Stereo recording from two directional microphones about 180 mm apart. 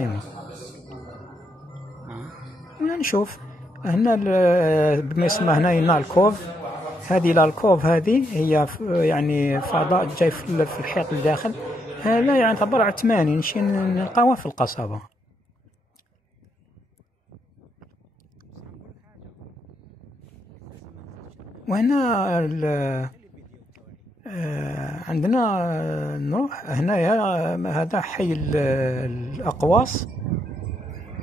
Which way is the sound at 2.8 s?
50° left (ahead or behind).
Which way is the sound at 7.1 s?
50° left (ahead or behind).